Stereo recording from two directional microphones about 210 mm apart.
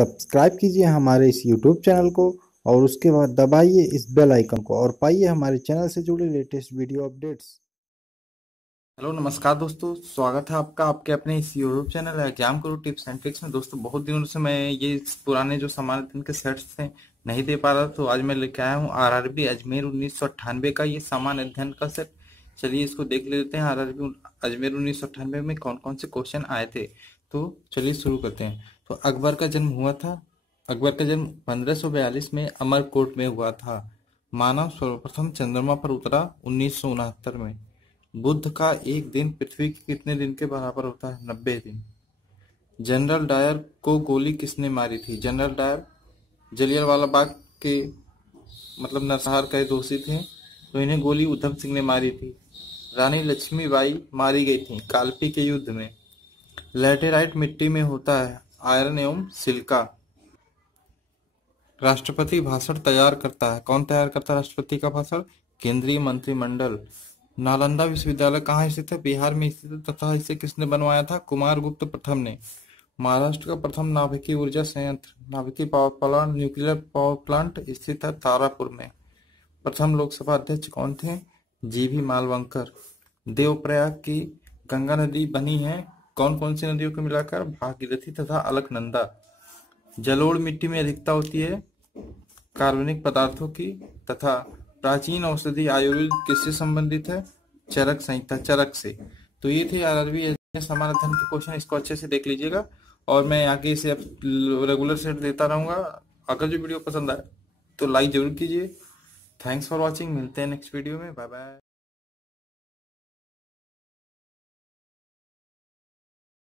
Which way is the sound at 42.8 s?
25° left (ahead or behind).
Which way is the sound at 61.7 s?
30° left (ahead or behind).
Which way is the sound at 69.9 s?
30° left (ahead or behind).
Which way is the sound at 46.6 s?
20° left (ahead or behind).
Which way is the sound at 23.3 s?
5° left (ahead or behind).